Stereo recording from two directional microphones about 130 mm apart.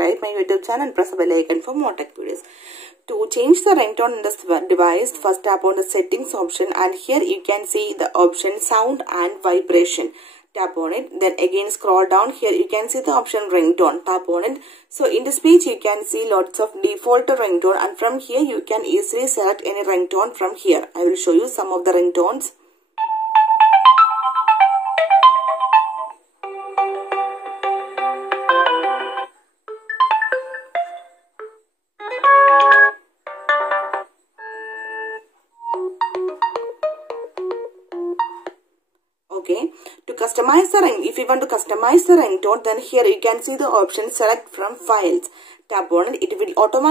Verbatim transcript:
Subscribe my YouTube channel and press the bell icon for more tech videos. To change the ringtone in this device, first tap on the settings option, and here you can see the option sound and vibration. Tap on it, then again scroll down. Here you can see the option ringtone. Tap on it. So in this page you can see lots of default ringtone, and from here you can easily select any ringtone from here. I will show you some of the ringtones. Okay, to customize the ring, if you want to customize the ringtone, then here you can see the option select from files. Tap on it, it will automatically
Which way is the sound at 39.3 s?
45° right (ahead or behind).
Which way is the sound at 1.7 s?
55° right (ahead or behind).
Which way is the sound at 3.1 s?
40° right (ahead or behind).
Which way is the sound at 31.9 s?
Centre (ahead or behind).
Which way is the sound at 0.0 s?
25° right (ahead or behind).